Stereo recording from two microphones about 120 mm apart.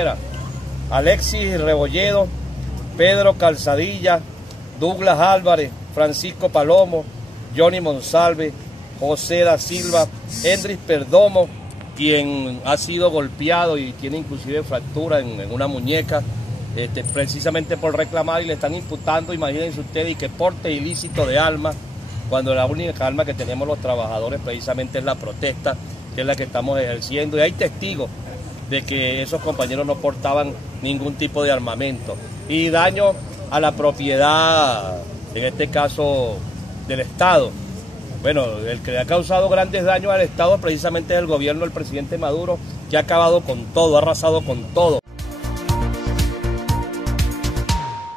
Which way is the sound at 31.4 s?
55° left (ahead or behind).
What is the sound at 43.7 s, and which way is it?
Speech, 65° left (ahead or behind).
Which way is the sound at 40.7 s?
55° left (ahead or behind).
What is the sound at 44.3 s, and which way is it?
Speech, 50° left (ahead or behind).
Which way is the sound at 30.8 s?
65° left (ahead or behind).